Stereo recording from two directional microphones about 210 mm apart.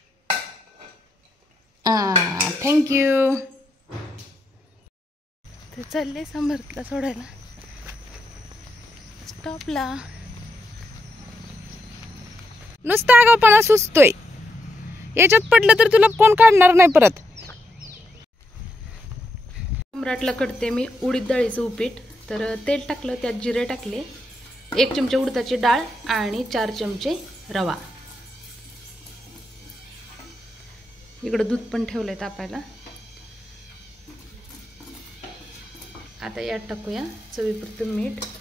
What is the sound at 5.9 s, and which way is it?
Speech, centre (ahead or behind).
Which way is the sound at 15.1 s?
10° right (ahead or behind).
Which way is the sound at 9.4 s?
5° left (ahead or behind).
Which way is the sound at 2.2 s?
5° right (ahead or behind).